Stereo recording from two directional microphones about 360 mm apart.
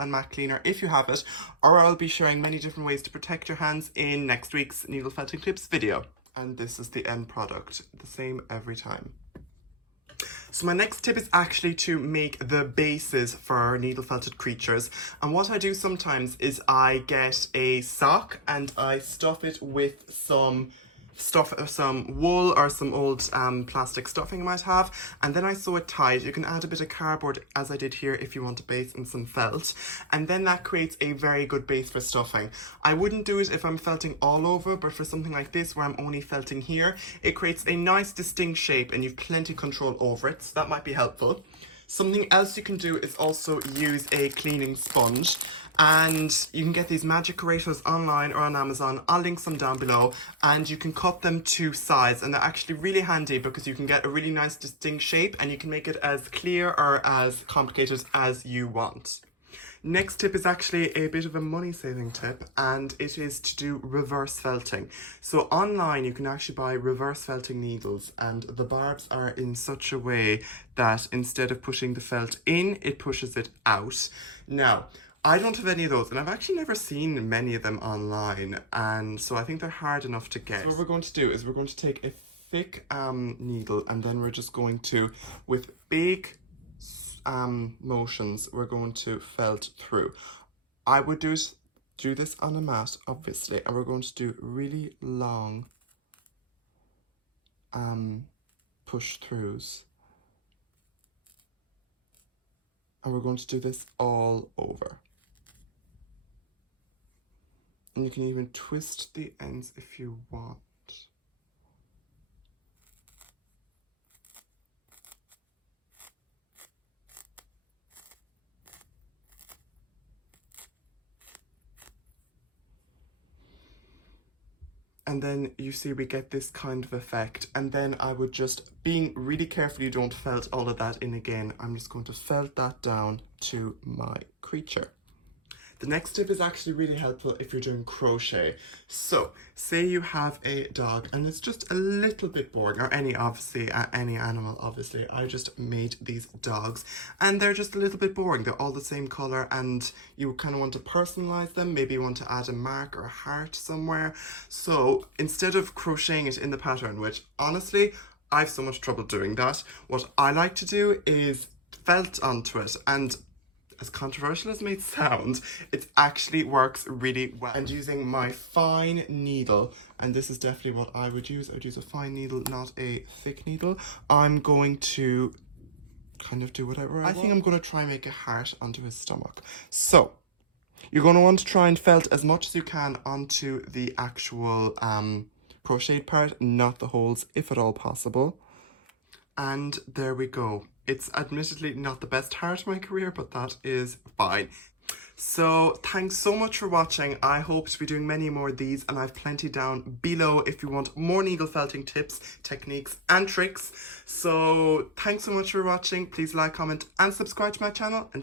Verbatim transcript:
and matte cleaner if you have it, or I'll be showing many different ways to protect your hands in next week's needle felting tips video. And this is the end product, the same every time. So my next tip is actually to make the bases for needle felted creatures. And what I do sometimes is I get a sock and I stuff it with some stuff, some wool or some old um, plastic stuffing I might have, and then I sew it tight. You can add a bit of cardboard as I did here if you want a base and some felt, and then that creates a very good base for stuffing. I wouldn't do it if I'm felting all over, but for something like this where I'm only felting here, it creates a nice distinct shape and you've plenty control over it, so that might be helpful. Something else you can do is also use a cleaning sponge, and you can get these magic creators online or on Amazon. I'll link some down below, and you can cut them to size, and they're actually really handy because you can get a really nice distinct shape and you can make it as clear or as complicated as you want. Next tip is actually a bit of a money saving tip, and it is to do reverse felting. So online you can actually buy reverse felting needles, and the barbs are in such a way that instead of pushing the felt in, it pushes it out. Now, I don't have any of those, and I've actually never seen many of them online, and so I think they're hard enough to get. So what we're going to do is we're going to take a thick um, needle, and then we're just going to, with big um, motions, we're going to felt through. I would do, it, do this on a mat, obviously, and we're going to do really long um, push-throughs. And we're going to do this all over. And you can even twist the ends if you want. And then you see we get this kind of effect. And then I would just, being really careful you don't felt all of that in again, I'm just going to felt that down to my creature. The next tip is actually really helpful if you're doing crochet. So say you have a dog and it's just a little bit boring, or any obviously uh, any animal obviously. I just made these dogs and they're just a little bit boring. They're all the same color and you kind of want to personalize them. Maybe you want to add a mark or a heart somewhere. So instead of crocheting it in the pattern, which honestly I have so much trouble doing that, what I like to do is felt onto it, and as controversial as it may sound, it actually works really well. And using my fine needle, and this is definitely what I would use, I would use a fine needle, not a thick needle, I'm going to kind of do whatever I, I want. think I'm going to try and make a heart onto his stomach. So, you're going to want to try and felt as much as you can onto the actual um, crocheted part, not the holes, if at all possible. And there we go. It's admittedly not the best heart of my career, but that is fine. So thanks so much for watching. I hope to be doing many more of these, and I've plenty down below if you want more needle felting tips, techniques and tricks. So thanks so much for watching. Please like, comment and subscribe to my channel. And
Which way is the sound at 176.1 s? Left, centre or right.
Centre.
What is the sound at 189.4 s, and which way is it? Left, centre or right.
Speech, centre.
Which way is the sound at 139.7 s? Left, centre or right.
Centre.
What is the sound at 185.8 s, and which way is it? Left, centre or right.
Speech, centre.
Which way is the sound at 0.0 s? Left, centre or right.
Centre.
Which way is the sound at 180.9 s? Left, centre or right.
Right.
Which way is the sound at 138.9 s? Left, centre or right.
Centre.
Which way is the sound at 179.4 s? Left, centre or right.
Left.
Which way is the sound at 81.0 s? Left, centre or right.
Centre.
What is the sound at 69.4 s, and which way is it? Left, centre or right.
Speech, centre.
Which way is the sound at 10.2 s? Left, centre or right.
Centre.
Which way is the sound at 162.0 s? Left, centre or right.
Centre.